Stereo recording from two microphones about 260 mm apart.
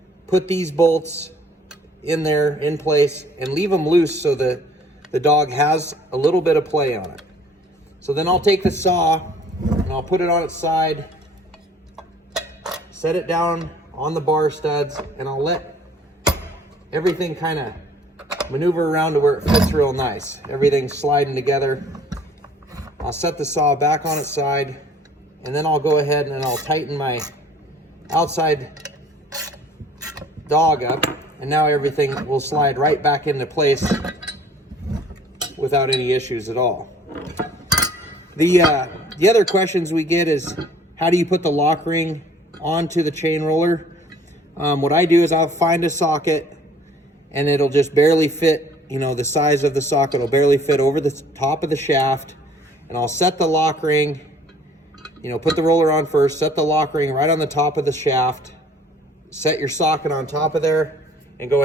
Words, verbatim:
put these bolts in there in place and leave them loose so that the dog has a little bit of play on it. So then I'll take the saw and I'll put it on its side, set it down on the bar studs, and I'll let everything kind of maneuver around to where it fits real nice. Everything's sliding together. I'll set the saw back on its side, and then I'll go ahead and I'll tighten my outside dog up, and now everything will slide right back into place without any issues at all. The, uh, the other questions we get is, how do you put the lock ring onto the chain roller? Um, what I do is I'll find a socket, and it'll just barely fit, you know, the size of the socket will barely fit over the top of the shaft, and I'll set the lock ring, you know, put the roller on first, set the lock ring right on the top of the shaft, set your socket on top of there, and go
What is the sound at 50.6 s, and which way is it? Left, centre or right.
A man's voice, centre.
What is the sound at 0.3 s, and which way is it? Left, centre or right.
Speech, centre.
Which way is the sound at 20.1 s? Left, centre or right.
Centre.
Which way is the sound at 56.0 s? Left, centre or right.
Centre.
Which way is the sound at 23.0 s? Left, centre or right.
Centre.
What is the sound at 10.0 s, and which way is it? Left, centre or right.
Speech, centre.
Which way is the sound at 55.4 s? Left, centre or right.
Centre.